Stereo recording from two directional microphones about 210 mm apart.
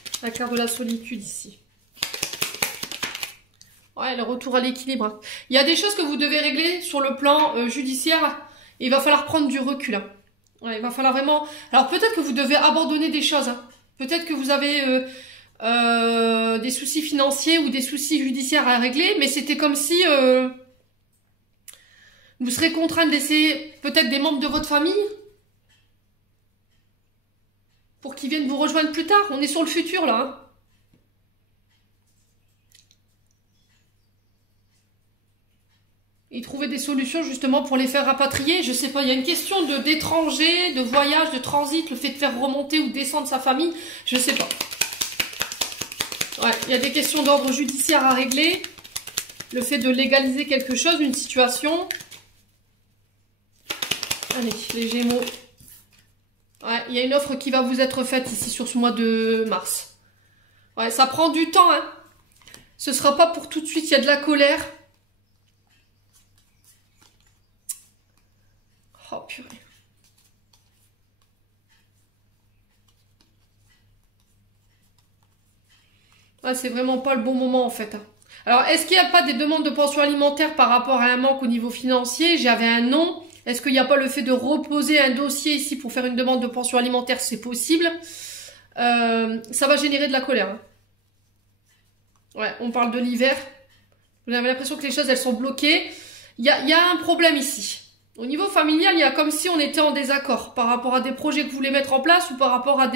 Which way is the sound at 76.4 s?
40° right (ahead or behind).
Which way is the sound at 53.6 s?
30° right (ahead or behind).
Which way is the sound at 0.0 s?
30° right (ahead or behind).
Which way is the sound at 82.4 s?
40° right (ahead or behind).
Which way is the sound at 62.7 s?
40° right (ahead or behind).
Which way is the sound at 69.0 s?
40° right (ahead or behind).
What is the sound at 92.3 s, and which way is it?
A woman's voice, 40° right (ahead or behind).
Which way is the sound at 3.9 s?
30° right (ahead or behind).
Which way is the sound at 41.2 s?
35° right (ahead or behind).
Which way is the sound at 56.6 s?
35° right (ahead or behind).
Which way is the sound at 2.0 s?
30° right (ahead or behind).